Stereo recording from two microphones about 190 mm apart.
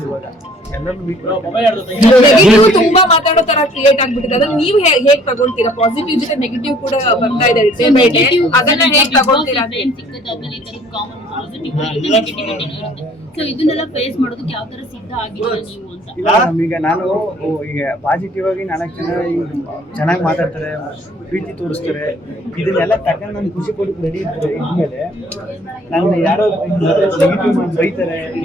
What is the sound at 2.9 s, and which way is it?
A man's voice, 30° left (ahead or behind).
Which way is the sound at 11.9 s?
35° left (ahead or behind).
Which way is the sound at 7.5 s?
25° left (ahead or behind).